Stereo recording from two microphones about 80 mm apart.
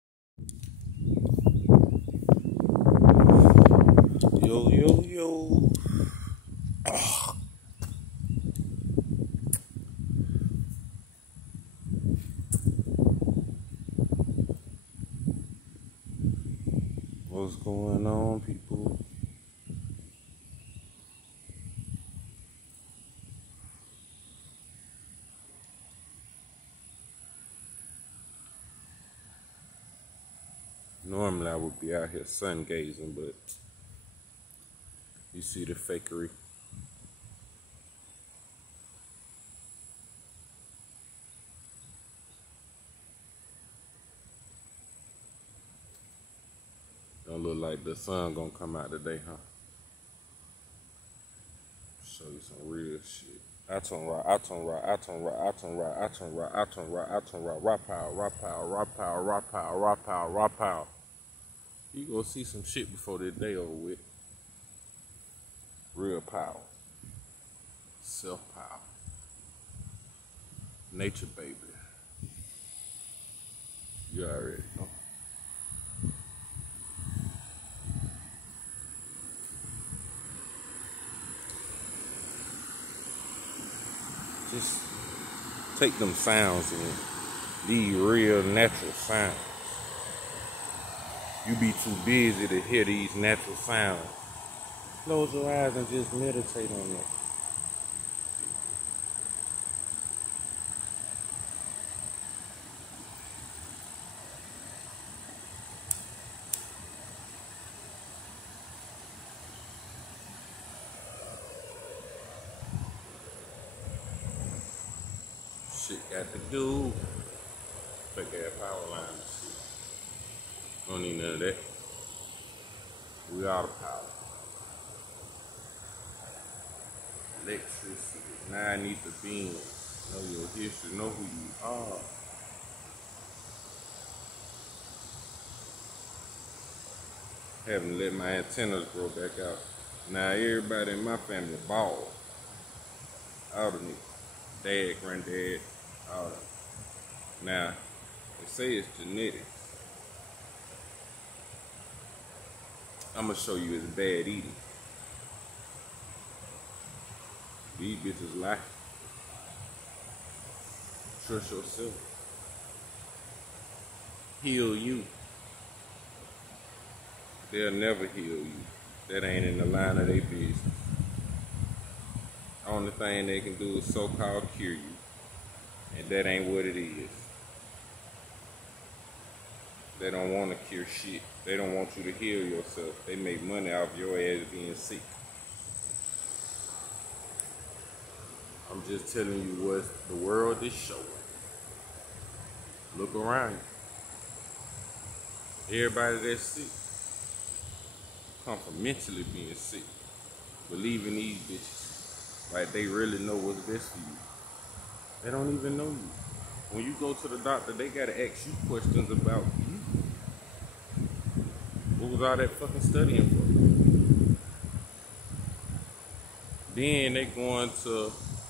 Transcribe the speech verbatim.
Yo, yo, yo. Ugh. What's going on, people? Normally I would be out here sun gazing, but you see the fakery. Don't look like the sun gonna come out today, huh? Show you some real shit. Atom rock, atom rock, atom rock, atom rock, atom rock, atom rock, atom rock, raw power, raw power, raw power, raw power, raw power, raw power. You gonna see some shit before the day over with. Real power. Self power. Nature baby. You already know. Just take them sounds and these real natural sounds. You be too busy to hear these natural sounds. Close your eyes and just meditate on that. Shit got to do. Fake ass power line and shit. Don't need none of that. We are the power. Electricity. Now I need the beings. Know your history. Know who you are. Haven't let my antennas grow back out. Now everybody in my family bald. All the niggas. Dad, granddad, all that. Now, they say it's genetics. I'm gonna show you it's bad eating. These bitches lie. Trust yourself. Heal you. They'll never heal you. That ain't in the line of their business. Only thing they can do is so-called cure you. And that ain't what it is. They don't want to cure shit. They don't want you to heal yourself. They make money off your ass being sick. I'm just telling you what the world is showing. Look around you. Everybody that's sick come from mentally being sick. Believe in these bitches. Like they really know what's best for you. They don't even know you. When you go to the doctor, they gotta ask you questions about you. What was all that fucking studying for? Then they going to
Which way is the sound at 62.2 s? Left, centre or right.
Centre.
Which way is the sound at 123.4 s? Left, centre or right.
Right.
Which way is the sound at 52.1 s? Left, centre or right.
Centre.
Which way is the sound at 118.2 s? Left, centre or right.
Centre.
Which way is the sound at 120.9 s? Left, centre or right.
Centre.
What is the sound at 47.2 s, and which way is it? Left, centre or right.
Speech, centre.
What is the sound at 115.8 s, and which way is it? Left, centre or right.
Speech, centre.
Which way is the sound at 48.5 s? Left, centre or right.
Left.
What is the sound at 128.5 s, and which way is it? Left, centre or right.
Speech, centre.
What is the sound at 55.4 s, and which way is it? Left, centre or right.
Speech, centre.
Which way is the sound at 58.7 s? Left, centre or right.
Centre.